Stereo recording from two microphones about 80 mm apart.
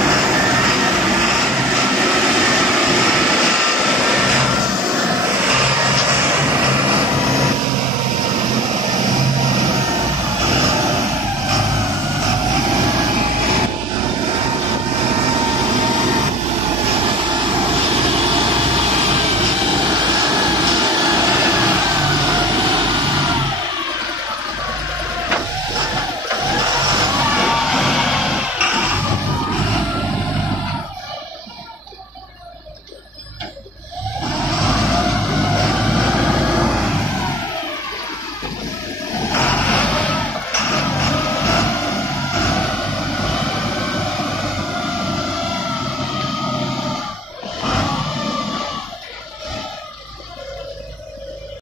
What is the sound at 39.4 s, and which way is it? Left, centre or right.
Vehicle, centre.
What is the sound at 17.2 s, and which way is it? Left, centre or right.
Vehicle, right.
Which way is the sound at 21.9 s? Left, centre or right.
Right.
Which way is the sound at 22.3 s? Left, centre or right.
Right.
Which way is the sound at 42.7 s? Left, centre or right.
Centre.